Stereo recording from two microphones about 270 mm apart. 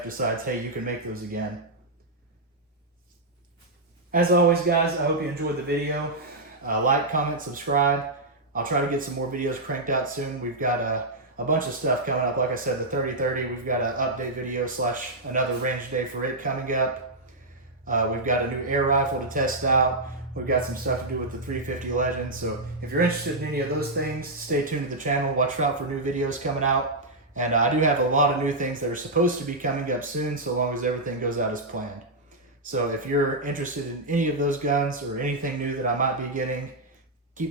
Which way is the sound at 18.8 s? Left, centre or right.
Right.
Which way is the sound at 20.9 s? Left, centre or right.
Right.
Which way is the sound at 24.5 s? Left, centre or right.
Right.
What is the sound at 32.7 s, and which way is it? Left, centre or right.
Speech, right.